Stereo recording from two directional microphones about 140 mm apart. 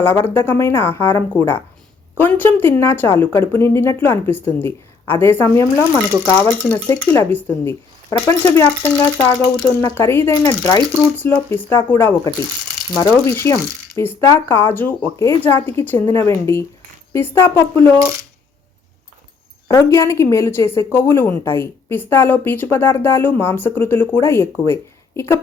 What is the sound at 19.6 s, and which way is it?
A woman's voice, 20° left (ahead or behind).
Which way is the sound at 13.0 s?
20° left (ahead or behind).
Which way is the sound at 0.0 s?
15° left (ahead or behind).